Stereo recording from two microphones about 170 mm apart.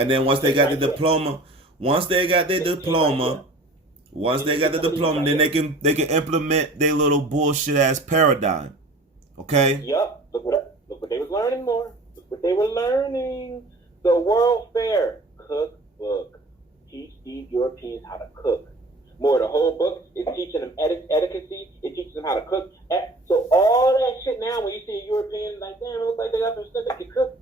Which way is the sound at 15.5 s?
20° left (ahead or behind).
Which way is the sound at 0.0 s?
30° right (ahead or behind).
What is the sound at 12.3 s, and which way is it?
Speech, 20° left (ahead or behind).